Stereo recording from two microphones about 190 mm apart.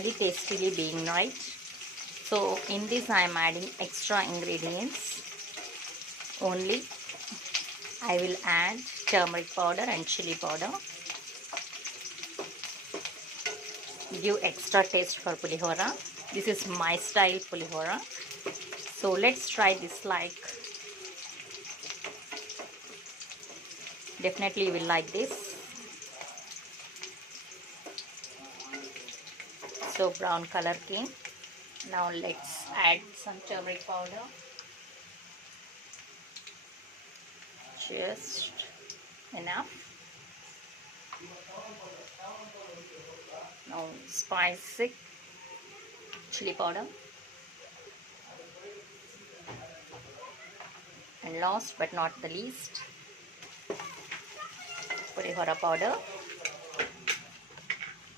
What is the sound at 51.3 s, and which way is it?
Speech, 15° right (ahead or behind).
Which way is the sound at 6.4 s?
10° right (ahead or behind).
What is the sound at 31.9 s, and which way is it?
A woman's voice, 25° right (ahead or behind).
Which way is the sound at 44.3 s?
15° right (ahead or behind).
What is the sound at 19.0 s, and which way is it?
Speech, 5° right (ahead or behind).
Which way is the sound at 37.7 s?
15° right (ahead or behind).